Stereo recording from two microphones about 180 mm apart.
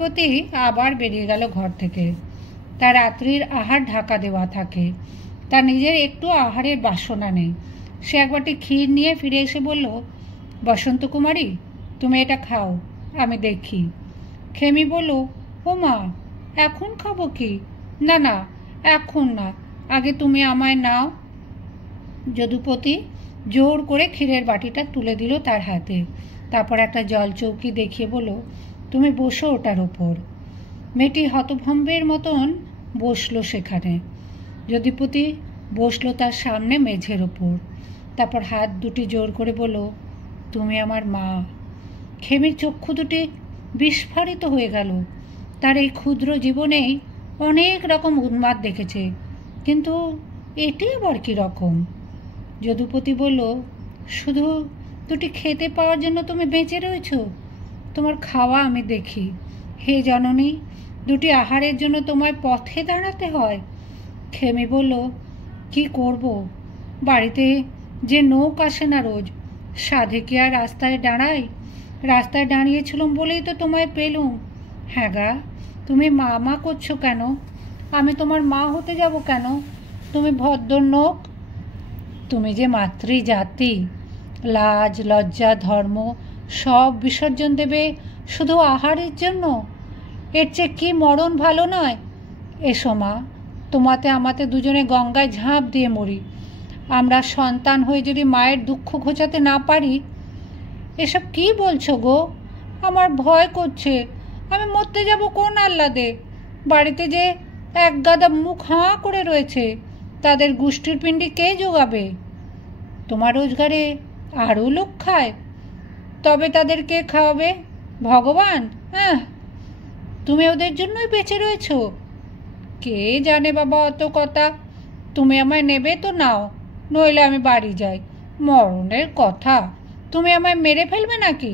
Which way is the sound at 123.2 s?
35° left (ahead or behind).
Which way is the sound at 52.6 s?
45° left (ahead or behind).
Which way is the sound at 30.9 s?
45° left (ahead or behind).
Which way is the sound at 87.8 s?
30° left (ahead or behind).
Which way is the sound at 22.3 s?
40° left (ahead or behind).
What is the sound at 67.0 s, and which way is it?
A woman's voice, 45° left (ahead or behind).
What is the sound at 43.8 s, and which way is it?
A woman's voice, 45° left (ahead or behind).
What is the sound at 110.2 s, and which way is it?
A woman's voice, 35° left (ahead or behind).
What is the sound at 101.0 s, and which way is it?
A woman's voice, 35° left (ahead or behind).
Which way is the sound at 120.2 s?
35° left (ahead or behind).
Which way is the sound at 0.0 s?
45° left (ahead or behind).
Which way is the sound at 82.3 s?
35° left (ahead or behind).